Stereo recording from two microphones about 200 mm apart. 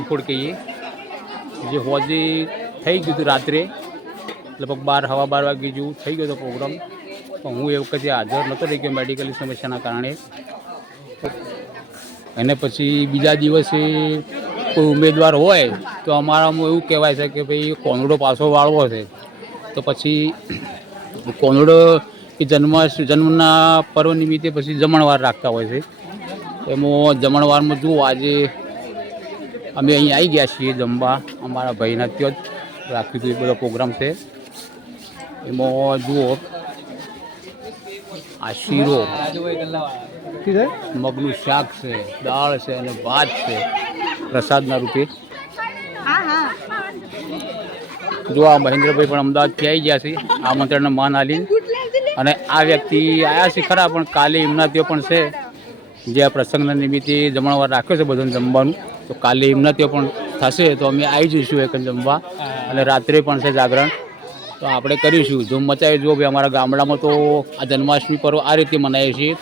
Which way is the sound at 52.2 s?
10° right (ahead or behind).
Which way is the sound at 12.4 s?
20° right (ahead or behind).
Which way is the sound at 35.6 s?
15° right (ahead or behind).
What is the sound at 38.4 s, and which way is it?
Speech, 10° right (ahead or behind).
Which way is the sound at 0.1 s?
5° right (ahead or behind).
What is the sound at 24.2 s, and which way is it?
Speech, 5° right (ahead or behind).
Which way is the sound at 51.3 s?
40° left (ahead or behind).